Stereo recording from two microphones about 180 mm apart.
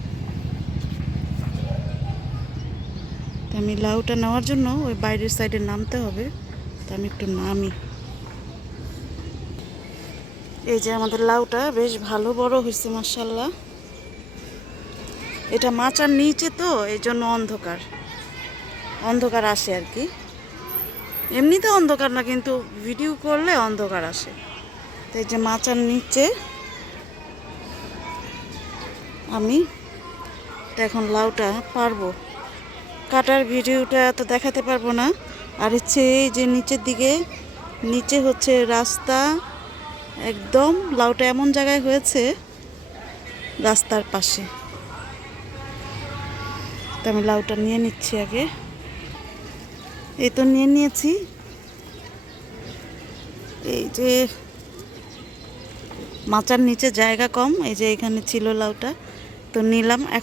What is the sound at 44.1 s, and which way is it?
Speech, centre (ahead or behind).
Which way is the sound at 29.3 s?
5° left (ahead or behind).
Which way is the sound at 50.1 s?
10° left (ahead or behind).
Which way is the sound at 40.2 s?
Centre (ahead or behind).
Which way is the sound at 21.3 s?
5° left (ahead or behind).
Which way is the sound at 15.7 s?
5° left (ahead or behind).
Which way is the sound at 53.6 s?
10° left (ahead or behind).